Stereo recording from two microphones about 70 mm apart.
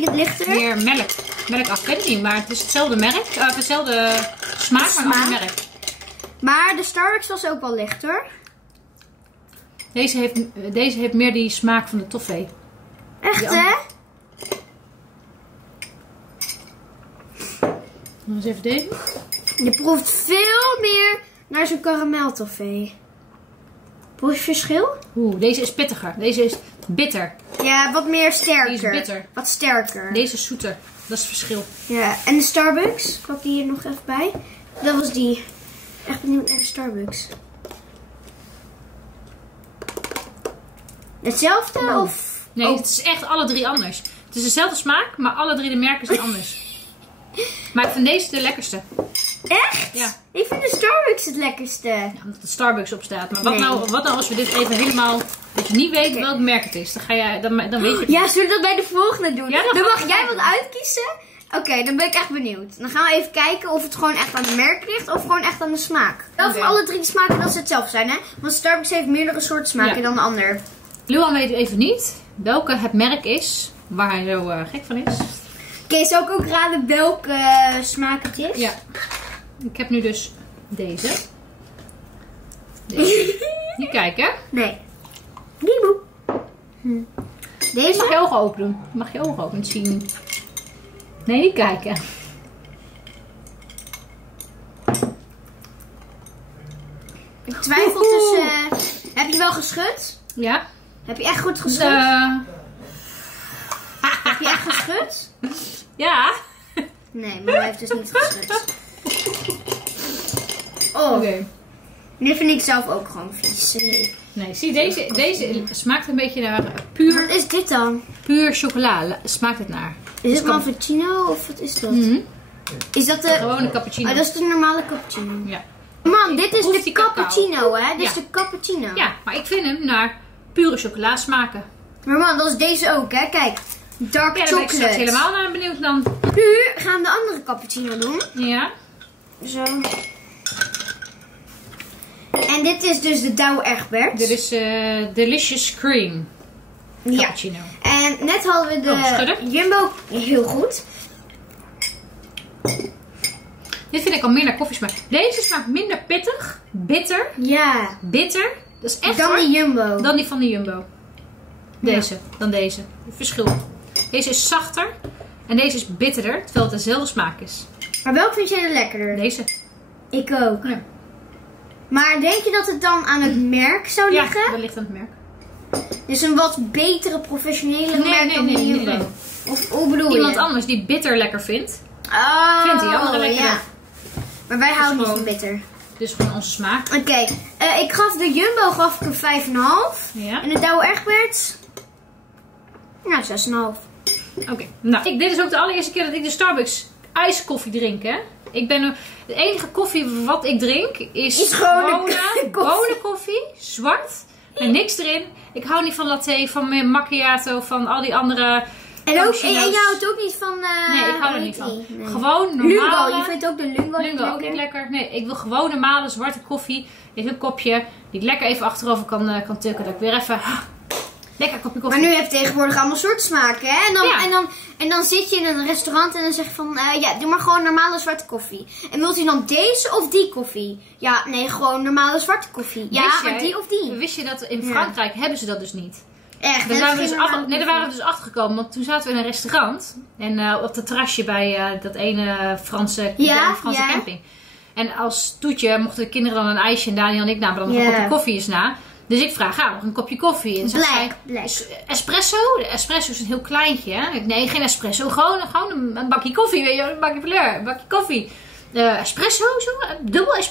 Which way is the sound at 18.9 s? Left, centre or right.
Right.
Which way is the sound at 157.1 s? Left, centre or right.
Right.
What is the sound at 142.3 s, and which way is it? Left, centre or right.
A woman's voice, right.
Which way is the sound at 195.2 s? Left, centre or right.
Centre.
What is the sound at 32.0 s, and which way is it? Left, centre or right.
A woman's voice, right.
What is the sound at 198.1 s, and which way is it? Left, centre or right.
A woman's voice, centre.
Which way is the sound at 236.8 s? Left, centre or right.
Centre.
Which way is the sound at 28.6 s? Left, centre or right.
Centre.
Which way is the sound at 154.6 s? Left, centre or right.
Centre.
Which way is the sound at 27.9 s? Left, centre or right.
Right.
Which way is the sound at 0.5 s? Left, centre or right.
Centre.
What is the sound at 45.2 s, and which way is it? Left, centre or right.
A woman's voice, centre.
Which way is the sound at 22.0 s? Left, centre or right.
Right.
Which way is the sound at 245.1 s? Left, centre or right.
Centre.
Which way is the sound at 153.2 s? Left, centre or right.
Centre.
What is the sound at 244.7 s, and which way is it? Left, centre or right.
A woman's voice, centre.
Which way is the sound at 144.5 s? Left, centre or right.
Centre.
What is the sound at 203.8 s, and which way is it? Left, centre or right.
A woman's voice, centre.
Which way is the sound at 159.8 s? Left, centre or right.
Centre.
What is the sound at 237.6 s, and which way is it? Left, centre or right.
A woman's voice, centre.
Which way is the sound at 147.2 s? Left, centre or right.
Centre.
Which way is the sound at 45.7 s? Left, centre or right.
Centre.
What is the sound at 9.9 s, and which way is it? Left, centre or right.
A woman's voice, centre.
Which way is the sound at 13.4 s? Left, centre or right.
Right.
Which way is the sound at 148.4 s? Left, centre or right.
Right.